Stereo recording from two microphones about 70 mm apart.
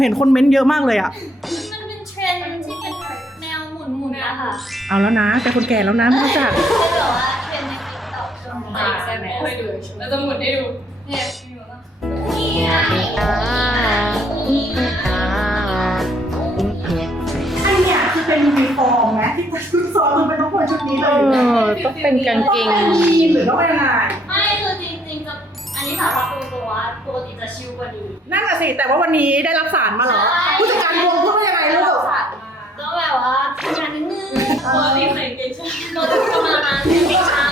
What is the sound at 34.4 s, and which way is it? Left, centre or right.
Music, right.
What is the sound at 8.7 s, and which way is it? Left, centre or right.
A woman's voice, centre.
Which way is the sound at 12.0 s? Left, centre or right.
Centre.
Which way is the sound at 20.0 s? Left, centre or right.
Right.